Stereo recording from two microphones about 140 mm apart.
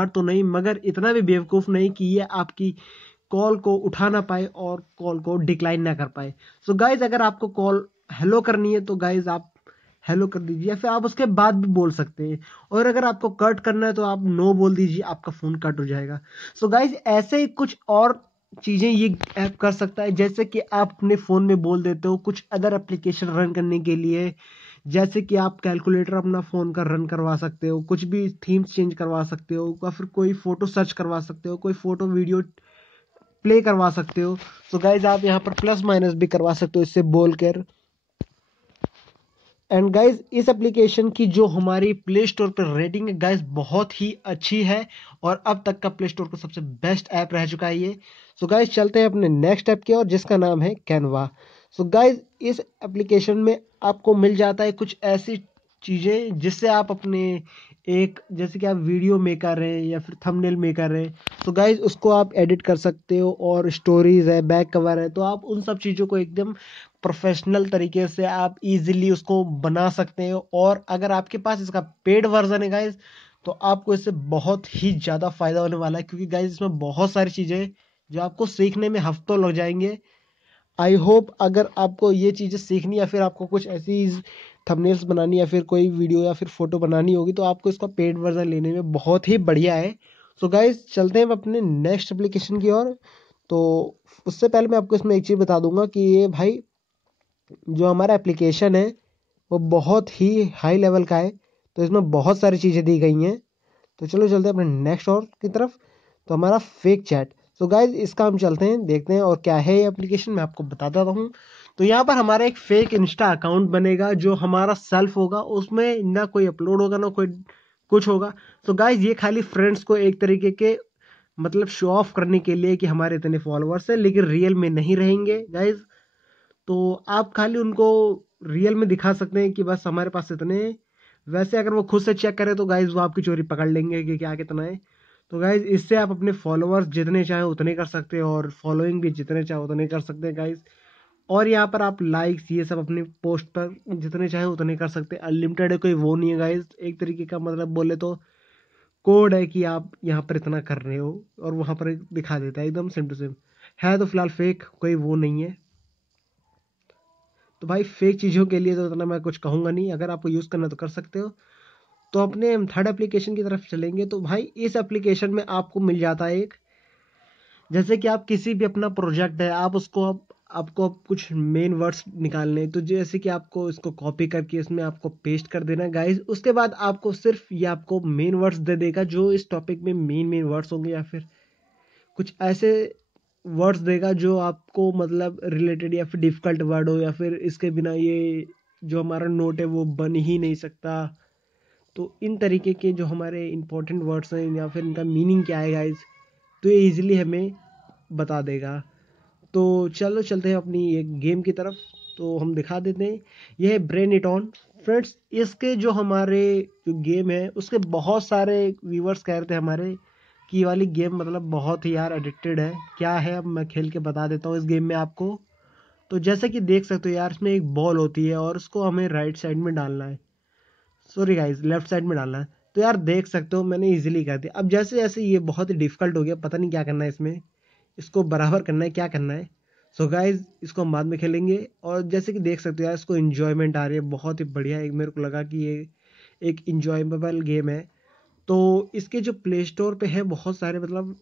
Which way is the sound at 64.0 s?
15° left (ahead or behind).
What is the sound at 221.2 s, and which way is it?
A man's voice, 10° left (ahead or behind).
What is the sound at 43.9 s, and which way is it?
Speech, 5° left (ahead or behind).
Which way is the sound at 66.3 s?
5° left (ahead or behind).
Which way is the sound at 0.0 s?
5° left (ahead or behind).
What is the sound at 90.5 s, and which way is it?
Speech, 5° left (ahead or behind).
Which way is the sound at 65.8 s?
10° right (ahead or behind).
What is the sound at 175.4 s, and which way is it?
Speech, centre (ahead or behind).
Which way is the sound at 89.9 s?
15° right (ahead or behind).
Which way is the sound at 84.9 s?
5° left (ahead or behind).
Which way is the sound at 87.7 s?
Centre (ahead or behind).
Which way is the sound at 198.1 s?
Centre (ahead or behind).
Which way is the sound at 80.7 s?
15° left (ahead or behind).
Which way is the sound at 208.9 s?
Centre (ahead or behind).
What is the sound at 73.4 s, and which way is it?
Speech, 10° left (ahead or behind).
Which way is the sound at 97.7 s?
Centre (ahead or behind).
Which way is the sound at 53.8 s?
15° left (ahead or behind).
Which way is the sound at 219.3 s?
5° left (ahead or behind).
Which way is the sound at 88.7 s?
15° left (ahead or behind).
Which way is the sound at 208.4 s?
10° left (ahead or behind).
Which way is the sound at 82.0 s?
Centre (ahead or behind).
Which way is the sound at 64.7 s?
Centre (ahead or behind).